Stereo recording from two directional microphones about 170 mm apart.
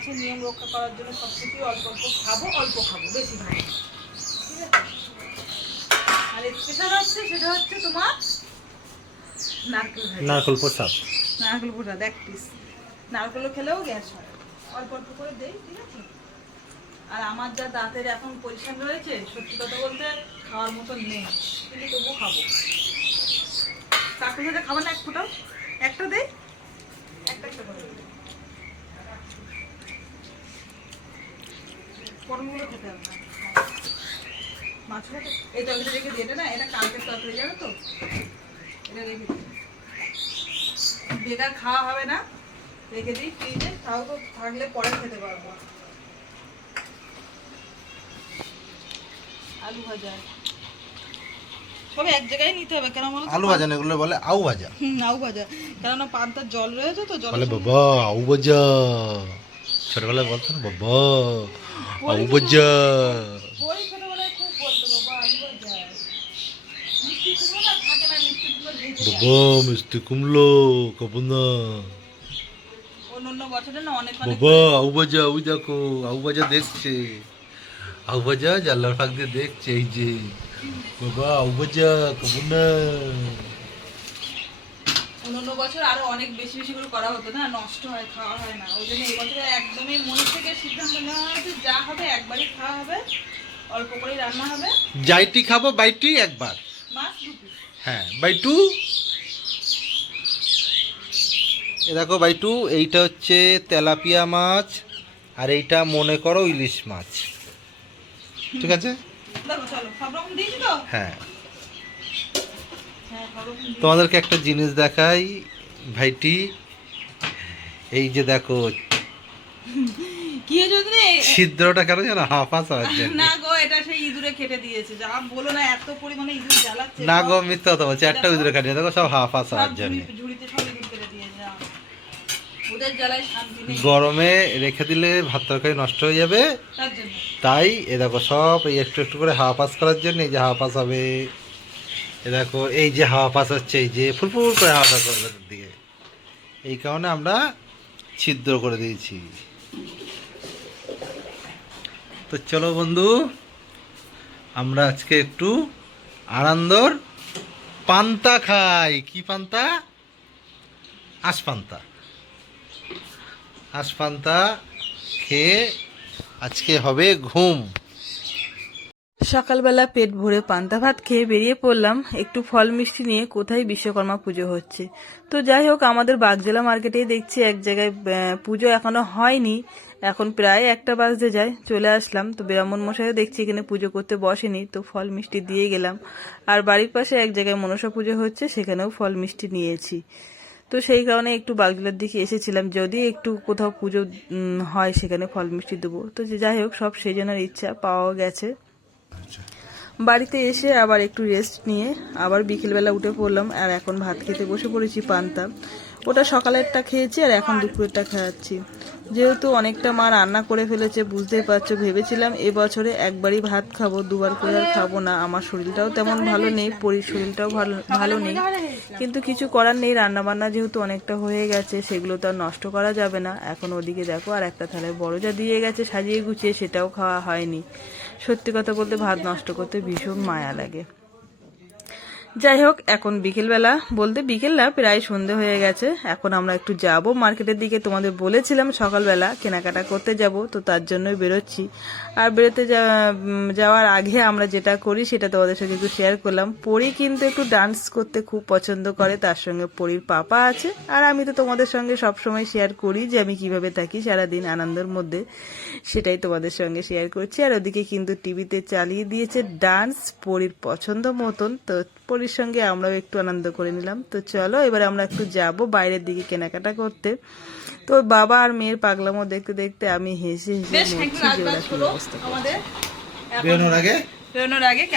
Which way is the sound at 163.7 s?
5° right (ahead or behind).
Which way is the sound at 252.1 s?
20° left (ahead or behind).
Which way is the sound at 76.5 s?
10° right (ahead or behind).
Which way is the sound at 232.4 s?
10° left (ahead or behind).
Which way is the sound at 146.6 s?
5° right (ahead or behind).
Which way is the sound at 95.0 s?
Centre (ahead or behind).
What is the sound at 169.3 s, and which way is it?
Speech, 35° left (ahead or behind).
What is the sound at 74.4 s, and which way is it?
Speech, 40° right (ahead or behind).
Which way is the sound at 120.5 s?
40° left (ahead or behind).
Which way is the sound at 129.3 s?
15° left (ahead or behind).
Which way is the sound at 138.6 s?
10° right (ahead or behind).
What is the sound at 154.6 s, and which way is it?
A man's voice, 10° right (ahead or behind).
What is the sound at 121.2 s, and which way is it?
Speech, 10° right (ahead or behind).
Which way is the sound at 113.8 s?
10° right (ahead or behind).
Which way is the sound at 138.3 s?
10° left (ahead or behind).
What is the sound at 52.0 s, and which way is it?
Speech, 60° right (ahead or behind).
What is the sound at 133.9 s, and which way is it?
Speech, 10° right (ahead or behind).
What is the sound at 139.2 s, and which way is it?
A man's voice, 5° left (ahead or behind).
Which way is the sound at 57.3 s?
Centre (ahead or behind).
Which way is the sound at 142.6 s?
10° right (ahead or behind).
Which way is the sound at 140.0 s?
10° right (ahead or behind).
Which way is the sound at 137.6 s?
10° right (ahead or behind).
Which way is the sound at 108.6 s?
25° right (ahead or behind).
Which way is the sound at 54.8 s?
50° right (ahead or behind).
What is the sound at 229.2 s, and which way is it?
A woman's voice, 10° left (ahead or behind).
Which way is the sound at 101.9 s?
Centre (ahead or behind).